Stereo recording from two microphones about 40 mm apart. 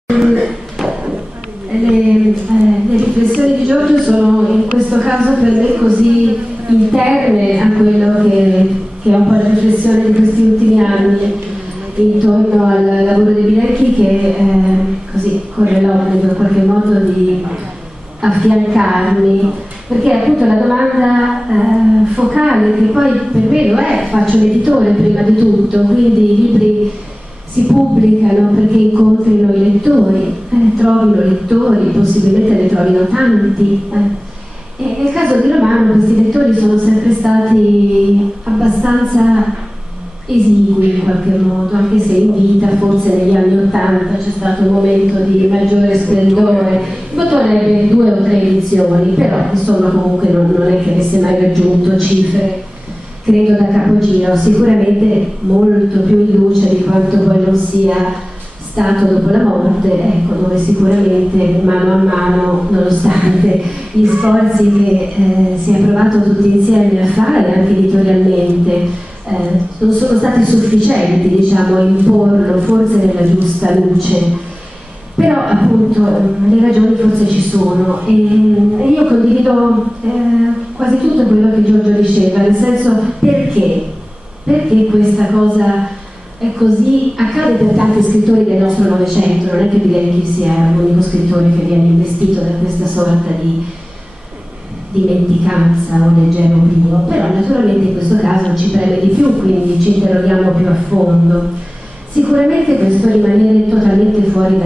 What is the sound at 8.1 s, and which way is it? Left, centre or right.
A woman's voice, centre.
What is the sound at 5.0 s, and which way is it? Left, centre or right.
A woman's voice, right.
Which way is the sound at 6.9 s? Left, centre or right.
Centre.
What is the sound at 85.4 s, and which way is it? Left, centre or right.
A woman's voice, right.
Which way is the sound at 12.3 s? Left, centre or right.
Centre.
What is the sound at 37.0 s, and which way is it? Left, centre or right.
Speech, right.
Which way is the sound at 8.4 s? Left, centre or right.
Centre.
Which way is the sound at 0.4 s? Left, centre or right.
Centre.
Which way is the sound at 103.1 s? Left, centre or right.
Centre.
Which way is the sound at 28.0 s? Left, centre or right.
Centre.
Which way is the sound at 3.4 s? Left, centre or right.
Right.